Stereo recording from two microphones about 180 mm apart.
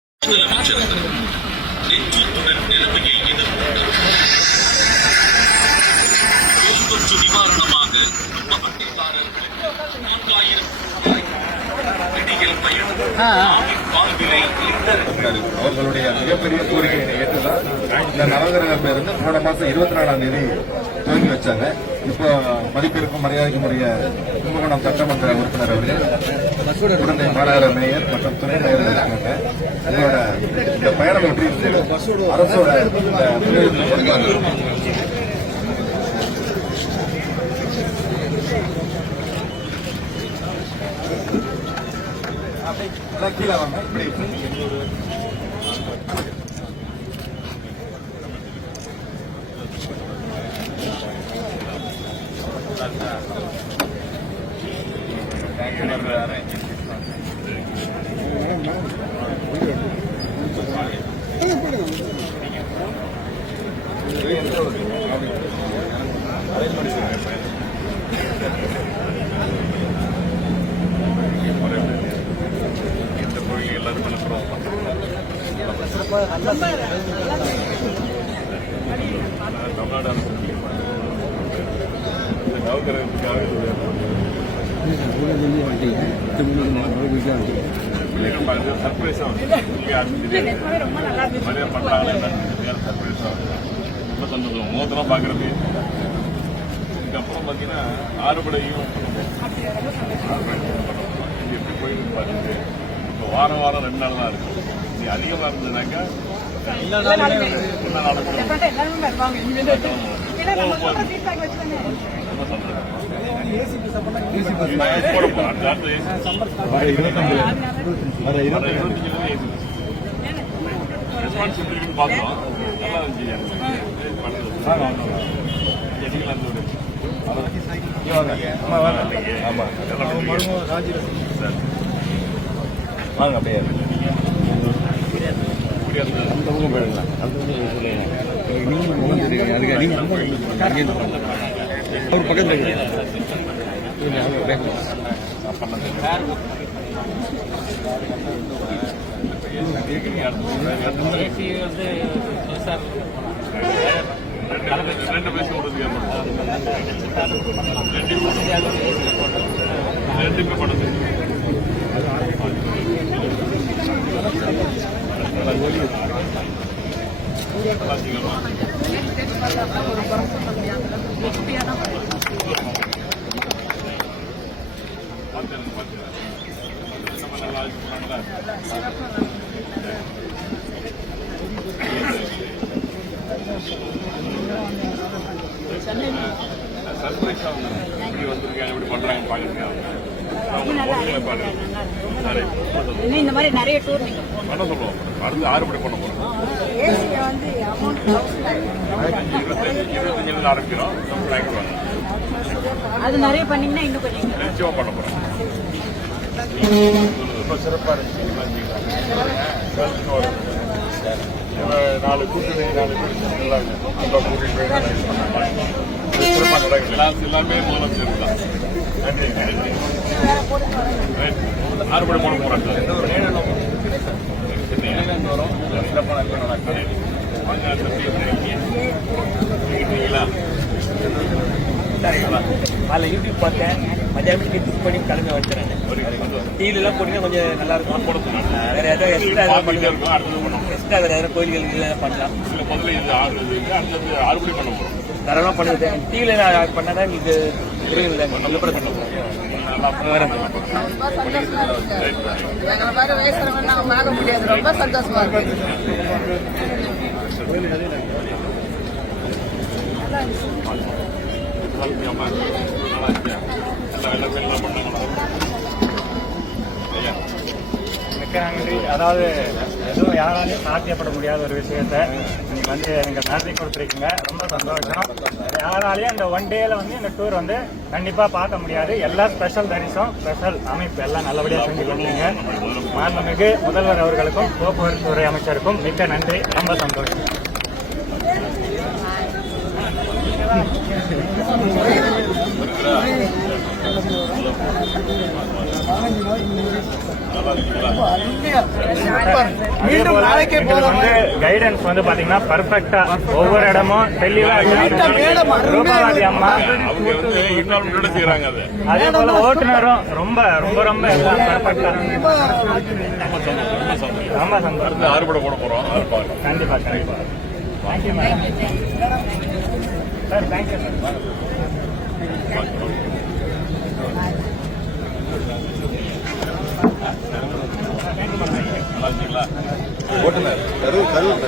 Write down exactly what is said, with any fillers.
நிலைமையை எதிர்கொண்டார். நோய் தொற்று நிவாரணமாக குடும்ப அட்டைதாரர்களுக்கு நான்காயிரம் அவர்களுடைய மிகப்பெரிய கோரிக்கையை ஏற்றுதான் இந்த நவகிரக பேருந்து போன மாசம் இருபத்தி நாலாம் தேதி துவங்கி வச்சாங்க. இப்போ மதிப்பிற்கும் மரியாதைக்கும் உரிய கும்பகோணம் சட்டமன்ற உறுப்பினர் அவர்கள், உடனே மாநகர மேயர் மற்றும் துணை மேயர் இருக்காங்க. இதோட இந்த பயணம் எப்படி அரசோட கீழே வாங்க. மூத்தமா பாக்குறது. இதுக்கப்புறம் பாத்தீங்கன்னா ஆறுபடையும் எப்படி போயிட்டு பாருங்க. இப்போ வாரம் வாரம் ரெண்டு நாள் தான் இருக்கு. நீ அதிகமா இருந்ததுனாக்கா ரெஸ்பான்சிபிலிட்டின்னு பார்த்தோம். நல்லா இருந்துச்சு. ஆமா வாங்க அப்படியே அந்த பக்கம் போயிடலாம். ஒரு பக்கத்தில் ரெண்டு பேச விடுறது ரெண்டுமே படத்து சர்ப்ரைஸாக இப்படி வந்திருக்கேன் இப்படி பண்ணுறாங்க பார்க்குறீங்க. இந்த மாதிரி நிறைய டூர் நீங்க பண்ண சொல்லுவோம். அடுத்து ஆறு மணி பண்ண போறோம். இருபத்தஞ்சு ஆரம்பிக்கிறோம். அது நிறைய பண்ணீங்கன்னா இன்னும் கொஞ்சம் நிச்சயமா பண்ண போறோம். ரொம்ப சிறப்பா இருந்துச்சு. நாலு கூட்டணி நாலு எல்லாமே மூலம் சேர்ந்தான். நன்றி நன்றி. ஆறு மணி போன போறாங்க. அதில் யூடியூப் பார்த்தேன். மதியானம் கிஃப்ட் பண்ணி கிளம்பி வச்சுறேன். டீலாம் போட்டீங்கன்னா கொஞ்சம் நல்லா இருக்கும். வேற ஏதாவது எக்ஸ்ட்ரா எக்ஸ்ட்ரா வேற ஏதாவது கோயில்கள் பண்ணலாம். முதல்ல இது அடுத்தது ஆறுபடி பண்ண போகிறோம். தரமாக பண்ணுறது டீல பண்ணாதான் எங்களுக்கு தெரியல. நல்ல பிரச்சனை ரொம்ப சந்தோஷமா இருக்கு. அதாவது எதுவும் யாராலையும் சாத்தியப்பட முடியாத ஒரு விஷயத்த நீங்க வந்து நீங்க நடத்தி கொடுத்துருக்கீங்க. ரொம்ப சந்தோஷம். யாராலையும் இந்த ஒன் டேல வந்து இந்த டூர் வந்து கண்டிப்பா பார்க்க முடியாது. எல்லாம் ஸ்பெஷல் தரிசனம், ஸ்பெஷல் அமைப்பு எல்லாம் நல்லபடியா செஞ்சு பண்ணீங்க. மாண்புமிகு முதல்வர் அவர்களுக்கும் போக்குவரத்து துறை அமைச்சருக்கும் மிக்க நன்றி. ரொம்ப சந்தோஷம். கைடன்ஸ் வந்து பாத்தீங்கன்னா பர்ஃபெக்டா ஒவ்வொரு இடமும் தெளிவா ரூபாவதி அம்மா செய்யறாங்க. அதே போல ஓட்டுநரும் ரொம்ப ரொம்ப ரொம்ப எல்லாம் பர்ஃபெக்டா. ரொம்ப சந்தோஷம். ஆறுபட போட போறோம். கண்டிப்பா கண்டிப்பா. Thank you madam. Sir thank you sir. ஓட்டுநர்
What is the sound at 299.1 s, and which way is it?
A man's voice, centre (ahead or behind).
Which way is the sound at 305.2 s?
Centre (ahead or behind).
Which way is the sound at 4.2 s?
70° left (ahead or behind).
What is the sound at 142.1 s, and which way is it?
Speech, 80° left.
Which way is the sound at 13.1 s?
20° left (ahead or behind).